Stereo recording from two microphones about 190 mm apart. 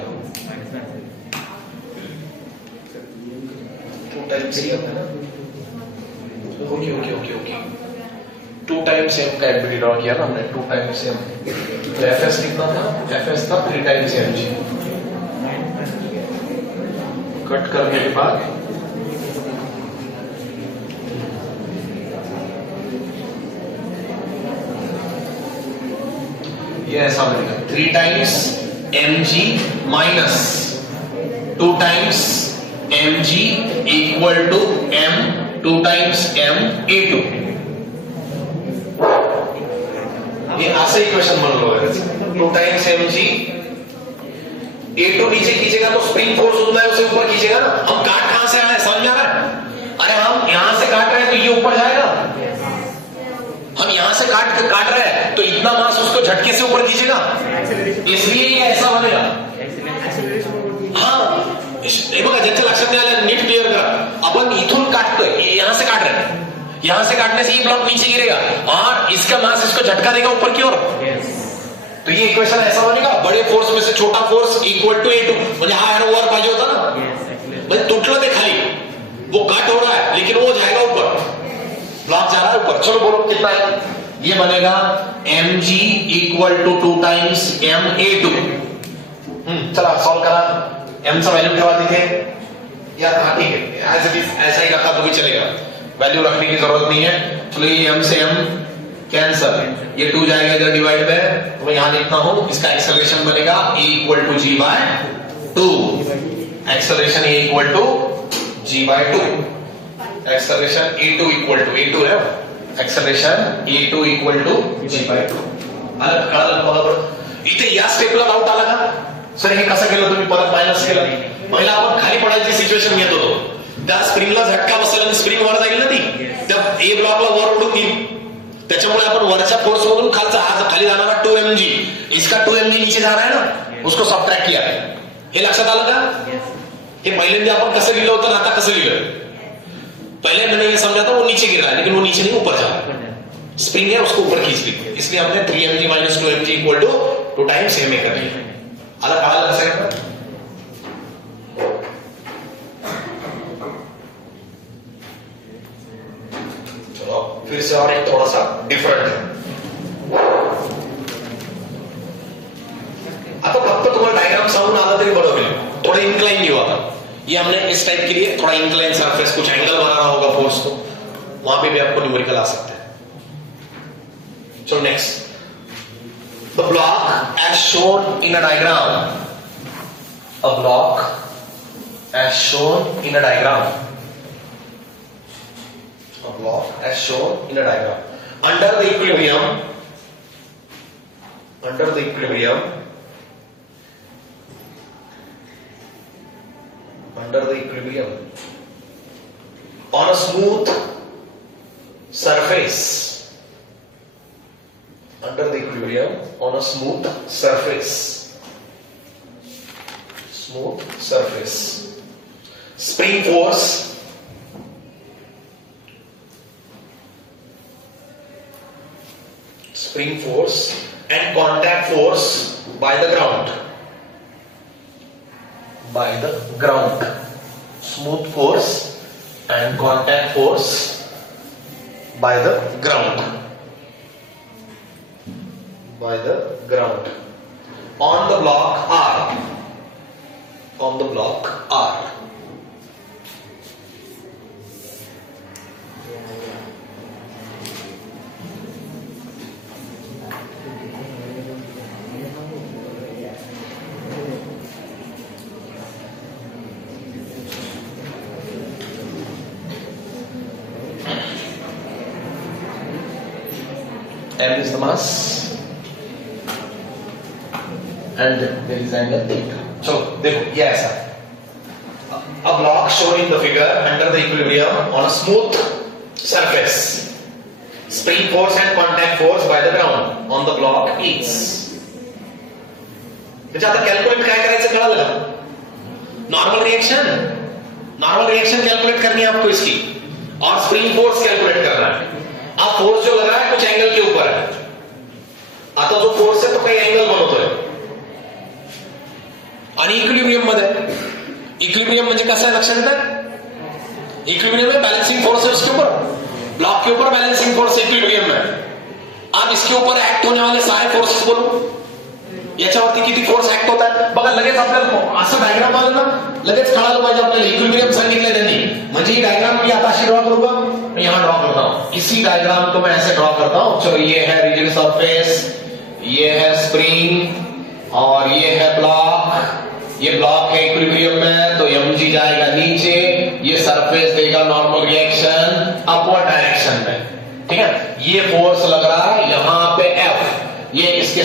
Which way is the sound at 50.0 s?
25° right (ahead or behind).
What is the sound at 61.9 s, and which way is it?
Speech, 40° right (ahead or behind).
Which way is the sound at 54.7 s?
10° right (ahead or behind).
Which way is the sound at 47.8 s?
40° right (ahead or behind).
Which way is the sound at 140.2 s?
35° right (ahead or behind).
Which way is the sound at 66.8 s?
10° right (ahead or behind).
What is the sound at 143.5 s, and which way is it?
A man's voice, 35° right (ahead or behind).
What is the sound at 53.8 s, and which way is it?
A woman's voice, 25° right (ahead or behind).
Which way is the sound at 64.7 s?
15° right (ahead or behind).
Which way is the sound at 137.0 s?
35° right (ahead or behind).